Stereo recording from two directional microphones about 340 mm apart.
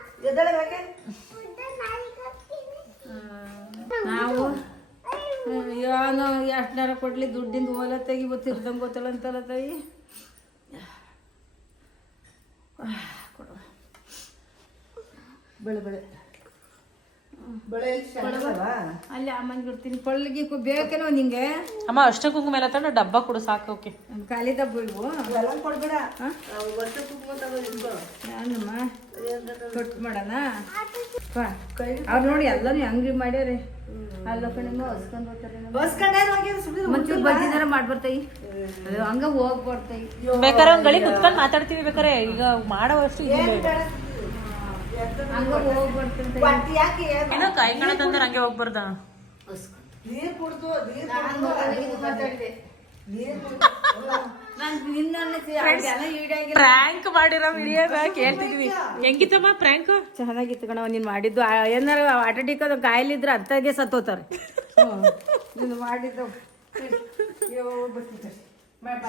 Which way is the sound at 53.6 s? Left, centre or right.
Centre.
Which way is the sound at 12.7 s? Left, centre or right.
Centre.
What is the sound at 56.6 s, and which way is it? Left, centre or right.
A woman's voice, centre.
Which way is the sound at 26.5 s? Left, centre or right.
Centre.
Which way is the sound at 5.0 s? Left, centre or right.
Centre.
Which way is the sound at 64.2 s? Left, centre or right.
Right.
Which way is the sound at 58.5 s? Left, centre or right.
Centre.